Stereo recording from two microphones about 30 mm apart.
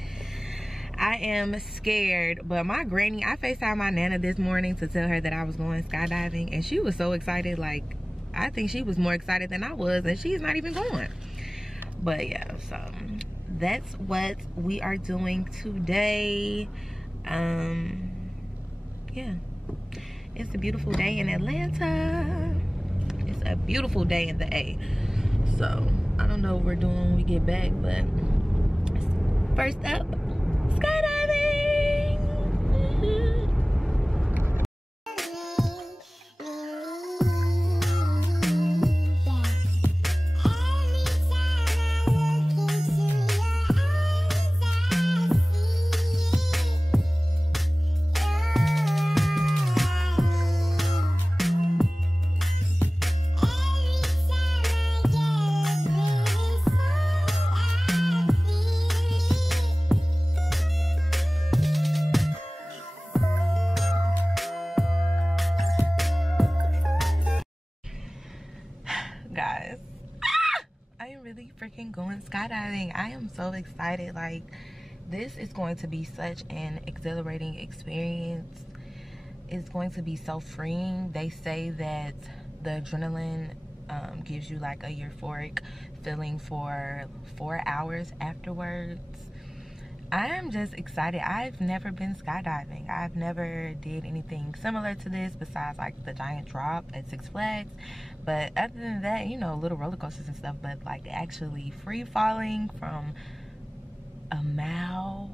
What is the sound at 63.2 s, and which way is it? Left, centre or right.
Music, centre.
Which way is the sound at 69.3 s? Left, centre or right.
Centre.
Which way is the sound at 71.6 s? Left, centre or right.
Centre.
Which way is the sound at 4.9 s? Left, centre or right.
Centre.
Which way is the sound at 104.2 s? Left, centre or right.
Centre.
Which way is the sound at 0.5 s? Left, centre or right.
Centre.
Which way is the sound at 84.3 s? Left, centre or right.
Centre.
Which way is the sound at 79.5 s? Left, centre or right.
Centre.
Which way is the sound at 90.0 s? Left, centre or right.
Centre.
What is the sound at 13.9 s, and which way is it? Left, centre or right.
Speech, centre.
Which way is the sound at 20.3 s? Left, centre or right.
Centre.